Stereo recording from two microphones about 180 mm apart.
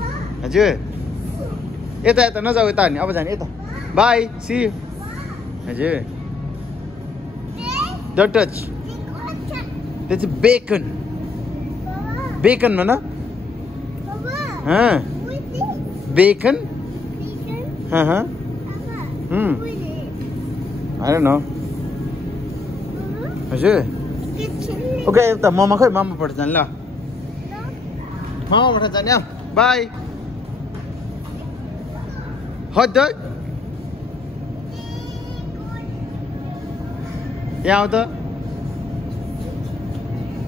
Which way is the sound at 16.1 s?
5° right (ahead or behind).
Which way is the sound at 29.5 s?
5° left (ahead or behind).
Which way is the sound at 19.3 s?
10° right (ahead or behind).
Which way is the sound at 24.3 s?
5° right (ahead or behind).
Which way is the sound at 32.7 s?
5° right (ahead or behind).